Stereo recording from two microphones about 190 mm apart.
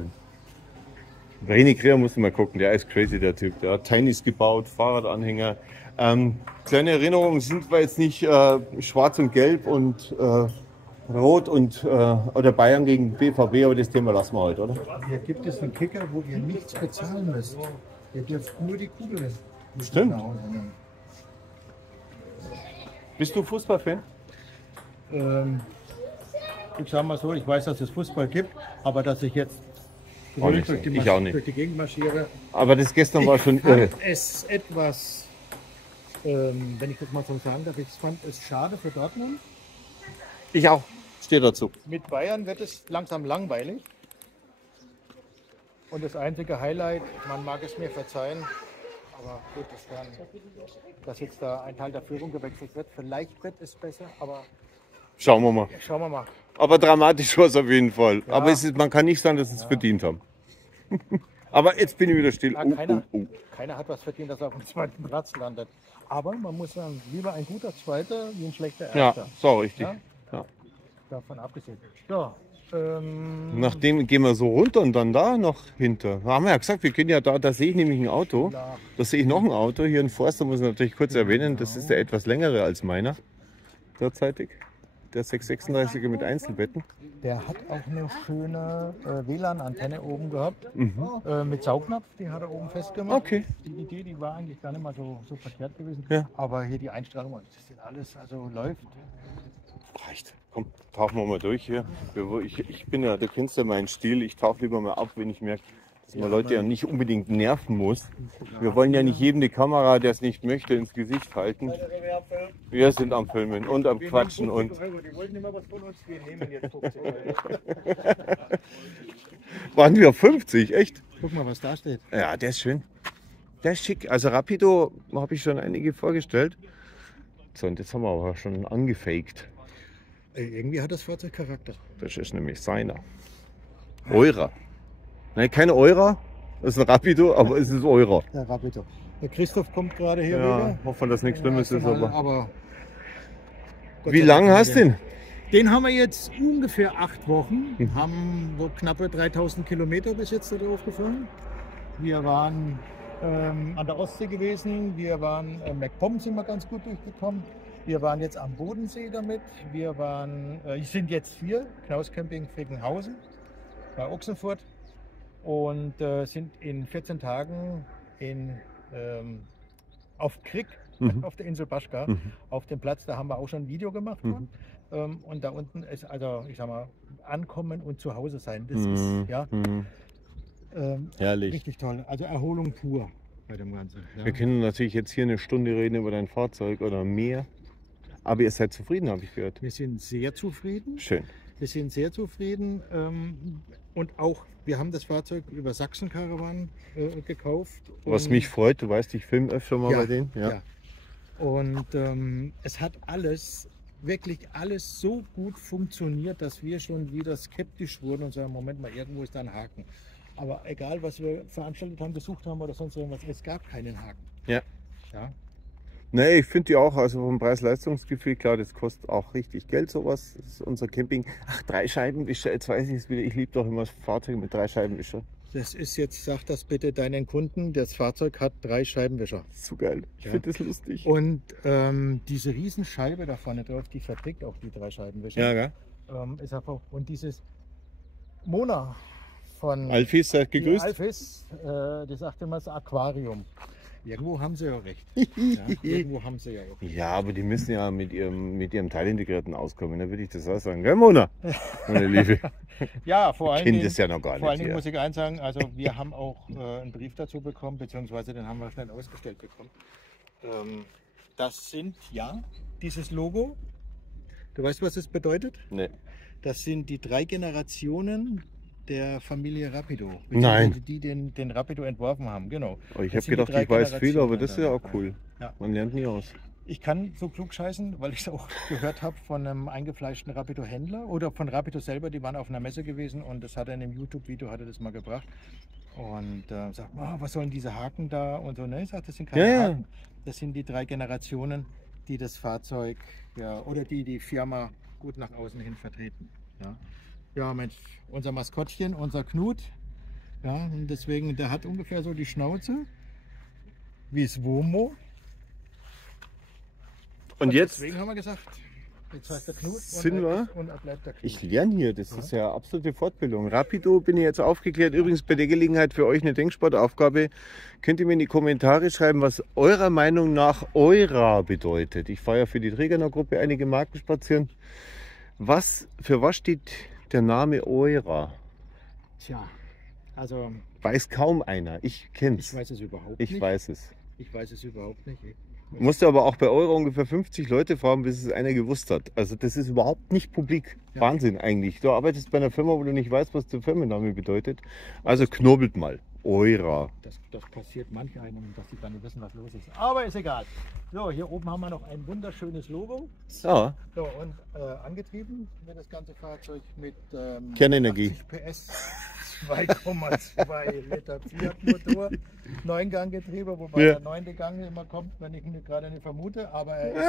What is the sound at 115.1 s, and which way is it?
Speech, 60° left (ahead or behind).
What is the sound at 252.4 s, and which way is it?
Speech, 10° left (ahead or behind).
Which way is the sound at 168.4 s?
70° left (ahead or behind).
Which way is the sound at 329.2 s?
70° left (ahead or behind).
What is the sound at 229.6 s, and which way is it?
Speech, 10° right (ahead or behind).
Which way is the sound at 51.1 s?
5° left (ahead or behind).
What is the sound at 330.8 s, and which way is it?
Speech, 5° left (ahead or behind).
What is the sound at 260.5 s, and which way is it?
Speech, 45° left (ahead or behind).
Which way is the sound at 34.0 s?
55° left (ahead or behind).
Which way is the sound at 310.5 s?
45° left (ahead or behind).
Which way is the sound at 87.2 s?
30° left (ahead or behind).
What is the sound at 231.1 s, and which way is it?
Speech, 60° left (ahead or behind).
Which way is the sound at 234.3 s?
45° left (ahead or behind).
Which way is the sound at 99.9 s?
30° right (ahead or behind).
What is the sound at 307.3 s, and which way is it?
Speech, 5° right (ahead or behind).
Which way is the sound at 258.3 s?
5° left (ahead or behind).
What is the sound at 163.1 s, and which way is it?
Bird, 65° left (ahead or behind).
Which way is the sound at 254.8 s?
Centre (ahead or behind).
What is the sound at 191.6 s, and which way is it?
Speech, 65° left (ahead or behind).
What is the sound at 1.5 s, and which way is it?
A man's voice, 15° left (ahead or behind).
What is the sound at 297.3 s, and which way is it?
Speech, 40° left (ahead or behind).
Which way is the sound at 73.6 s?
5° left (ahead or behind).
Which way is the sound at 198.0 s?
5° right (ahead or behind).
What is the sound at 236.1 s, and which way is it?
Speech, 10° left (ahead or behind).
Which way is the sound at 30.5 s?
50° left (ahead or behind).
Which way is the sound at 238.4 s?
20° left (ahead or behind).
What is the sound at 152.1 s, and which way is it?
Speech, 70° left (ahead or behind).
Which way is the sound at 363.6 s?
5° right (ahead or behind).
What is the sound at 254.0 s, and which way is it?
Speech, 15° left (ahead or behind).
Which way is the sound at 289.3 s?
10° right (ahead or behind).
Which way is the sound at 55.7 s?
10° left (ahead or behind).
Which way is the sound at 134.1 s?
Centre (ahead or behind).